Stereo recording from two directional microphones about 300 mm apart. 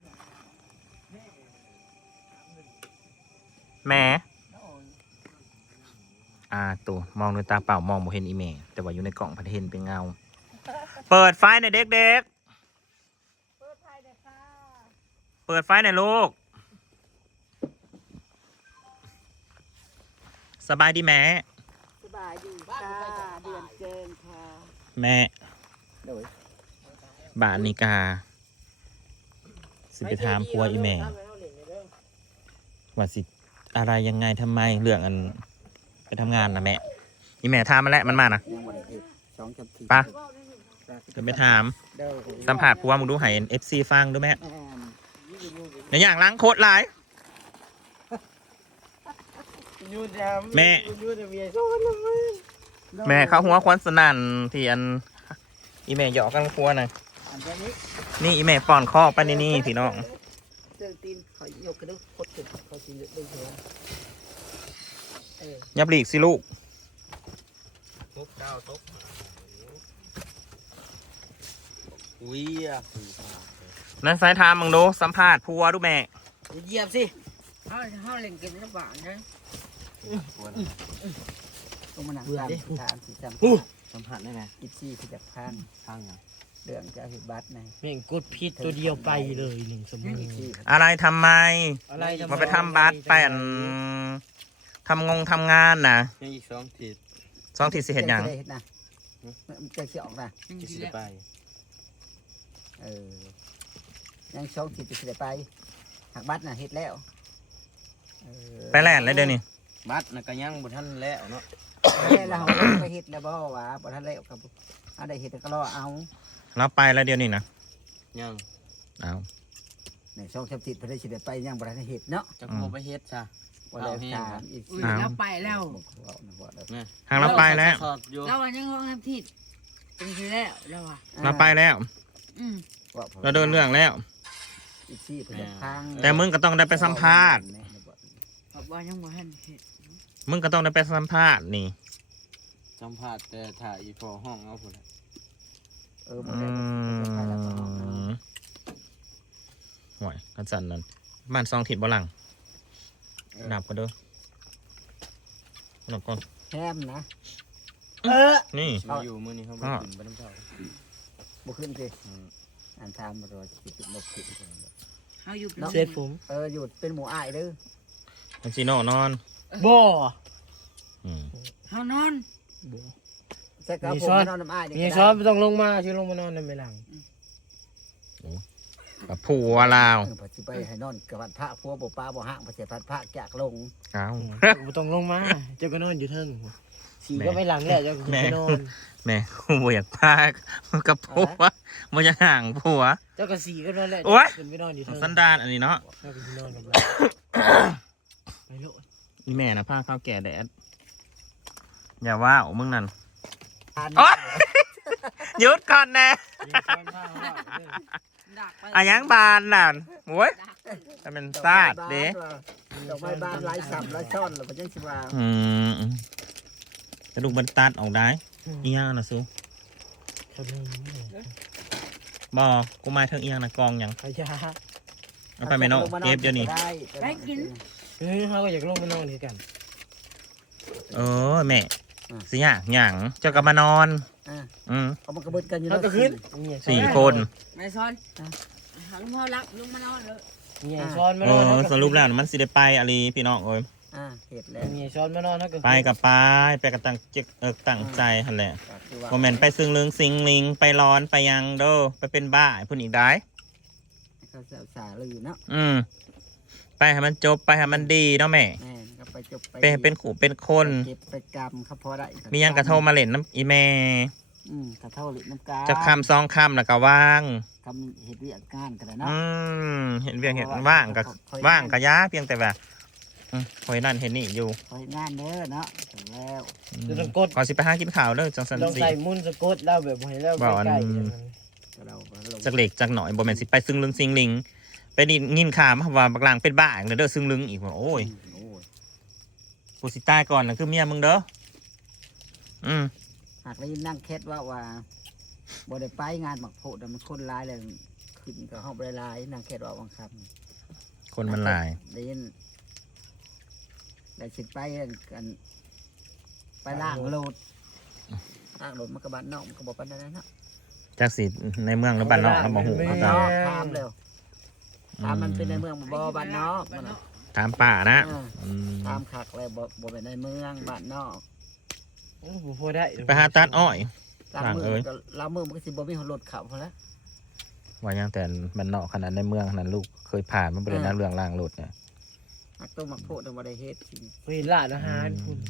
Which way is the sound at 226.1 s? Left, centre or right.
Right.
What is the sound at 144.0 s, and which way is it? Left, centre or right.
Speech, centre.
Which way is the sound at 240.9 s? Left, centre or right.
Right.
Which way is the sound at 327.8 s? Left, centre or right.
Centre.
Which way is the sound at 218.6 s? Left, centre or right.
Right.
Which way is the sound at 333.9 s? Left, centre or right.
Right.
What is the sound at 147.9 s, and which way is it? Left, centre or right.
Cricket, centre.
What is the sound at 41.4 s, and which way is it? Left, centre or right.
Speech, centre.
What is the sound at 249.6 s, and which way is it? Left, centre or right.
A man's voice, right.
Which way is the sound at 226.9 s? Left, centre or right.
Right.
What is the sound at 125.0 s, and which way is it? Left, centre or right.
Speech, right.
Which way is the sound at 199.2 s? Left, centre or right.
Centre.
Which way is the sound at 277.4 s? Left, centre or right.
Centre.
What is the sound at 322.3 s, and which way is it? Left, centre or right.
Speech, right.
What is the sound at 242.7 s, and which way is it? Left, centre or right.
Speech, right.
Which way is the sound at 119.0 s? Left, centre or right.
Centre.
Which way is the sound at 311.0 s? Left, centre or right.
Centre.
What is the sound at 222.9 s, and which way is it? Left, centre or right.
Speech, centre.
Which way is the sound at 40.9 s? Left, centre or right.
Right.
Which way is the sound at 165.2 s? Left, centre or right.
Right.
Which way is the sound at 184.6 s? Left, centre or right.
Right.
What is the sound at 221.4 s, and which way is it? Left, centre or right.
Typing, right.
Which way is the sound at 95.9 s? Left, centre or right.
Centre.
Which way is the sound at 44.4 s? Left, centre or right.
Centre.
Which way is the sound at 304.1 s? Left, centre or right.
Centre.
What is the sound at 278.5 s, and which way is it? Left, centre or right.
Speech, right.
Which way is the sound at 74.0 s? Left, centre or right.
Centre.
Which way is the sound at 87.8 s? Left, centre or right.
Right.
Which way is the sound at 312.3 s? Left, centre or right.
Right.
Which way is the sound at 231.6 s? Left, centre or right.
Centre.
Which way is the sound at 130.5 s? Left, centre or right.
Right.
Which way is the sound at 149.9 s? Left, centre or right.
Centre.